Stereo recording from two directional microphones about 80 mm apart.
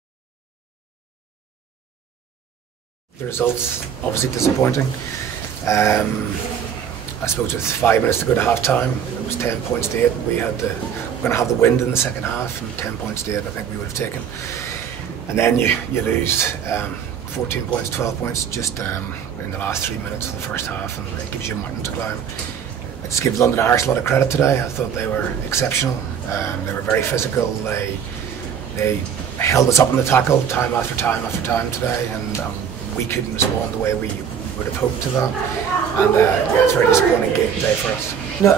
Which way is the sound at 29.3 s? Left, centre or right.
Left.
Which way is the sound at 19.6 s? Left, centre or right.
Left.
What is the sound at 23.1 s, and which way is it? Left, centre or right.
Speech, left.